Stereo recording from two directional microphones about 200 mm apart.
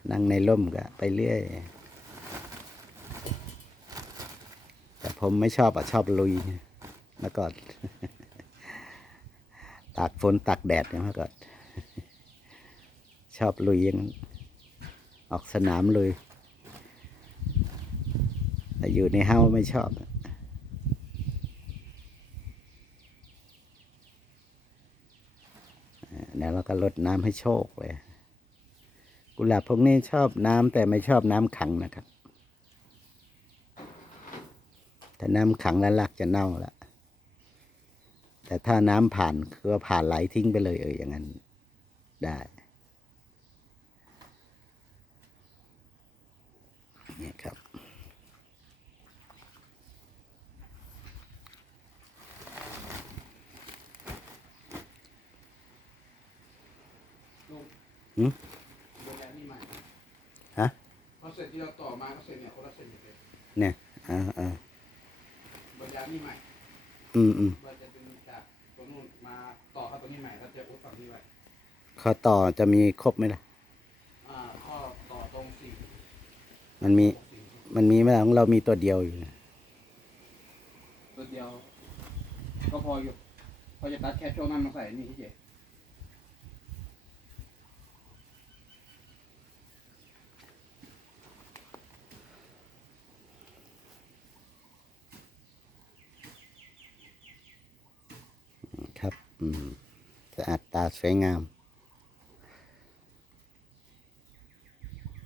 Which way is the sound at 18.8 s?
Centre (ahead or behind).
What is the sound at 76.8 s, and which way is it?
Speech, centre (ahead or behind).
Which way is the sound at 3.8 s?
20° right (ahead or behind).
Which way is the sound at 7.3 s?
Centre (ahead or behind).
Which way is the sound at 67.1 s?
Centre (ahead or behind).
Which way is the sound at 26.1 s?
5° left (ahead or behind).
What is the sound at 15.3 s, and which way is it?
Speech, 5° left (ahead or behind).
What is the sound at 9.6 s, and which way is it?
Speech, centre (ahead or behind).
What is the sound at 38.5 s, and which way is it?
Speech, 5° left (ahead or behind).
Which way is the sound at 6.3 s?
15° right (ahead or behind).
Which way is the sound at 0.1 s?
Centre (ahead or behind).